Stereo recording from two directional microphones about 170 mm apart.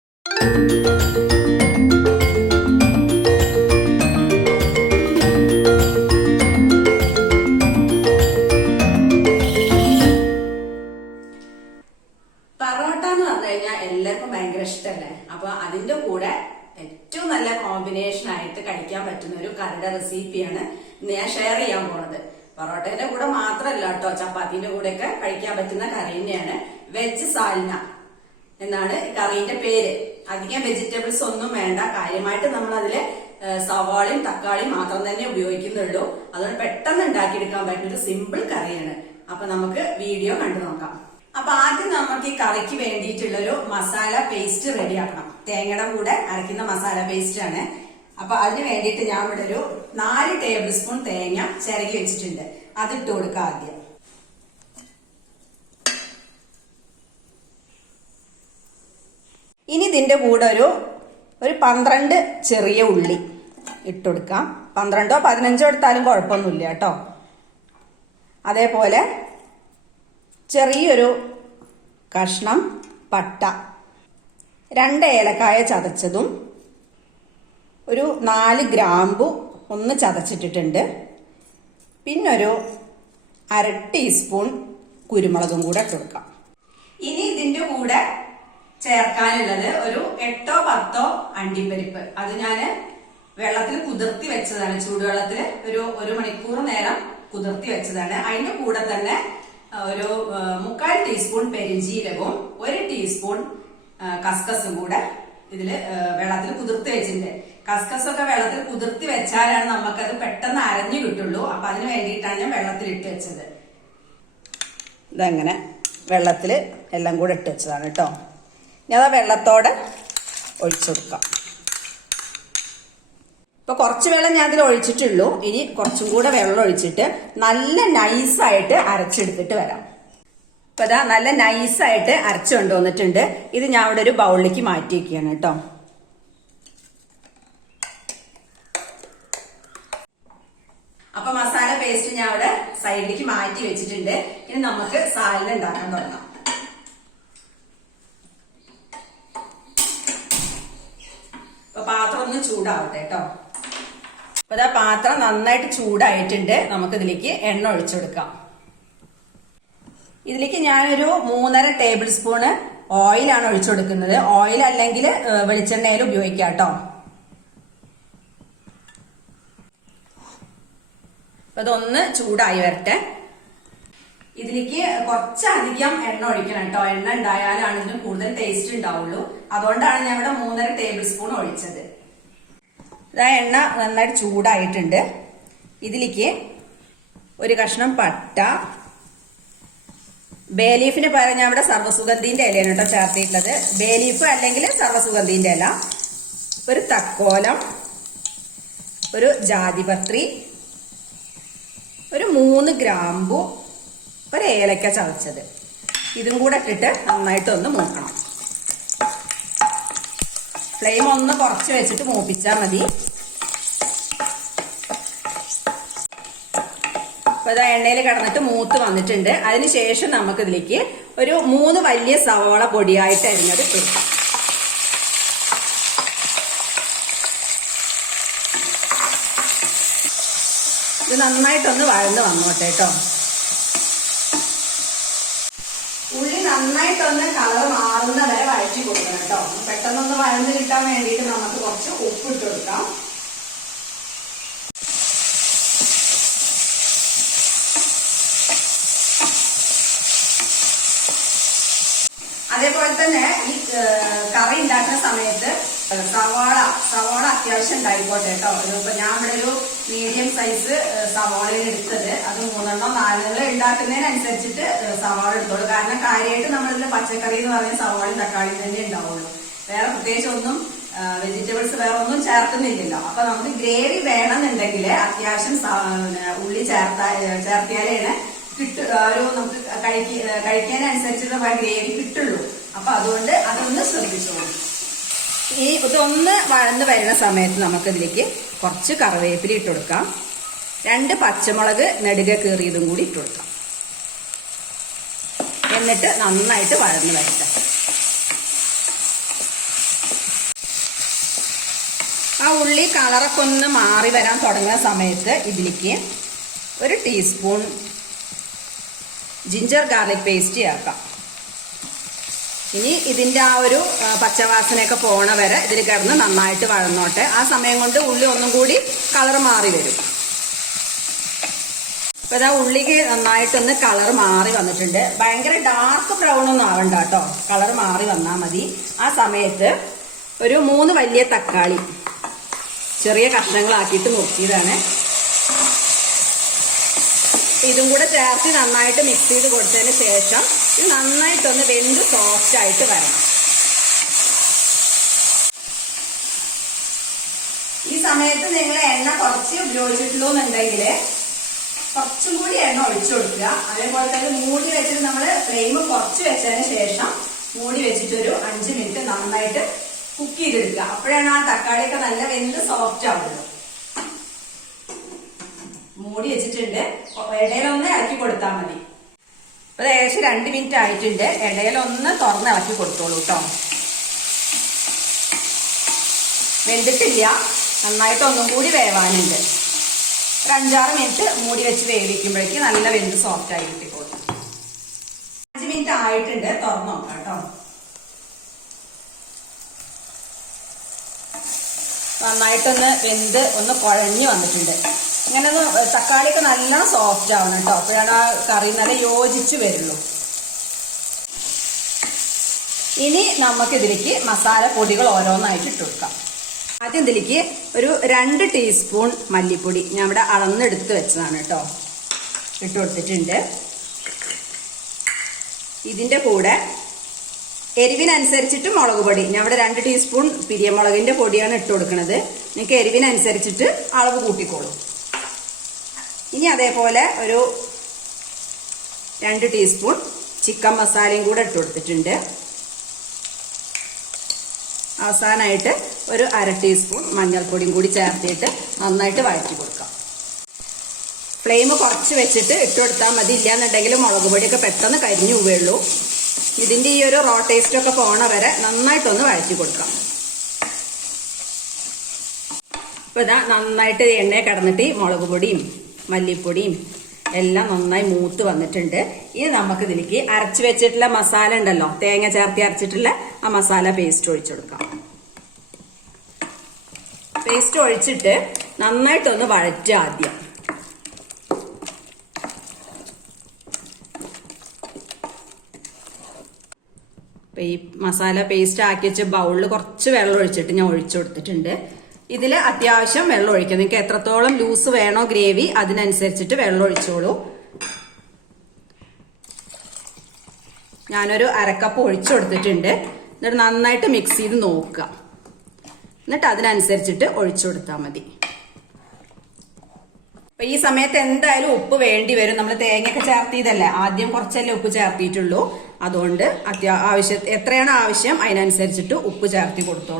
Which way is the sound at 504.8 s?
50° right (ahead or behind).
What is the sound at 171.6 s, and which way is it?
A woman's voice, 55° right (ahead or behind).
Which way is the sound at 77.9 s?
25° right (ahead or behind).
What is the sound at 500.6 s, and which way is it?
A woman's voice, 55° right (ahead or behind).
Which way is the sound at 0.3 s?
Centre (ahead or behind).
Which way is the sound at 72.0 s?
30° right (ahead or behind).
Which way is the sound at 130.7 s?
10° right (ahead or behind).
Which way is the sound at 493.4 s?
60° right (ahead or behind).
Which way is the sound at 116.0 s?
20° right (ahead or behind).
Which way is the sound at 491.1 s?
65° right (ahead or behind).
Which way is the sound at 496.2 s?
65° right (ahead or behind).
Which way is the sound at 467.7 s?
55° right (ahead or behind).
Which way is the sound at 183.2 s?
50° right (ahead or behind).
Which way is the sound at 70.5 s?
25° right (ahead or behind).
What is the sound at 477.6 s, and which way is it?
A woman's voice, 55° right (ahead or behind).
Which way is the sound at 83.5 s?
25° right (ahead or behind).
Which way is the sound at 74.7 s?
25° right (ahead or behind).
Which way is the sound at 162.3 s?
30° right (ahead or behind).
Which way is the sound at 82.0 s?
30° right (ahead or behind).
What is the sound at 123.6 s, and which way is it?
Speech, 25° right (ahead or behind).